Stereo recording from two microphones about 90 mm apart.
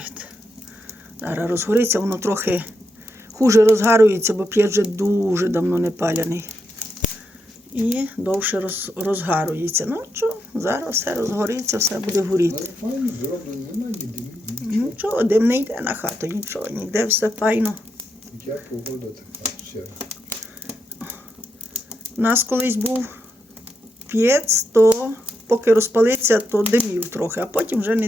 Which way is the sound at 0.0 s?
20° right (ahead or behind).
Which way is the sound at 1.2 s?
25° right (ahead or behind).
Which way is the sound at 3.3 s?
35° right (ahead or behind).